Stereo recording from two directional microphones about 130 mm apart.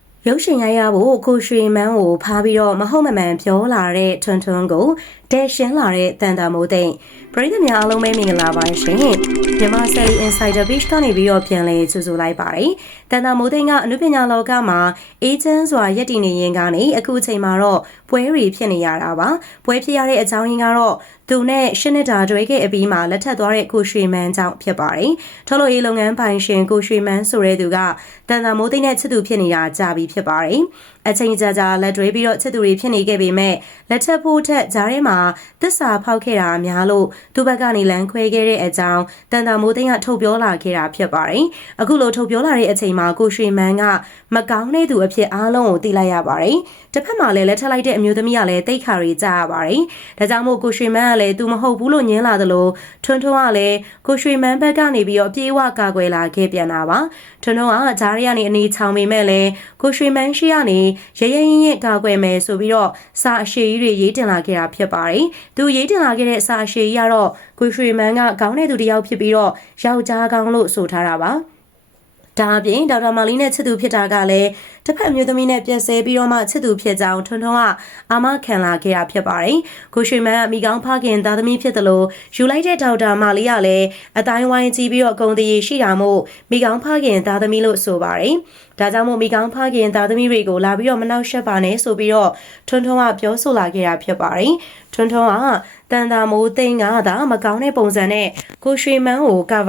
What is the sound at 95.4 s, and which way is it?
Speech, 15° left (ahead or behind).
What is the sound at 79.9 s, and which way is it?
Speech, 15° left (ahead or behind).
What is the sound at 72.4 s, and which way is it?
Speech, 20° left (ahead or behind).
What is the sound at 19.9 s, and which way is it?
Speech, 20° left (ahead or behind).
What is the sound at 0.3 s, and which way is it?
Speech, 20° left (ahead or behind).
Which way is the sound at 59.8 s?
15° left (ahead or behind).